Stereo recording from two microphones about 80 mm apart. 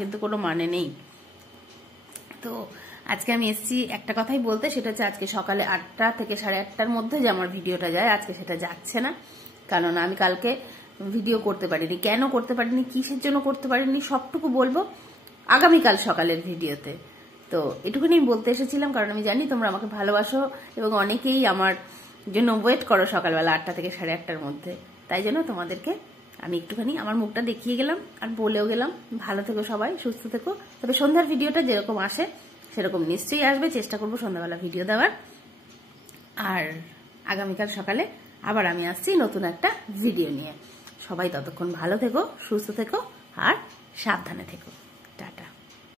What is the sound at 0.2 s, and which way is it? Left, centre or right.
Speech, centre.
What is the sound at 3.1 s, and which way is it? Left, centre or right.
A woman's voice, right.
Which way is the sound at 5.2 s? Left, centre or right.
Right.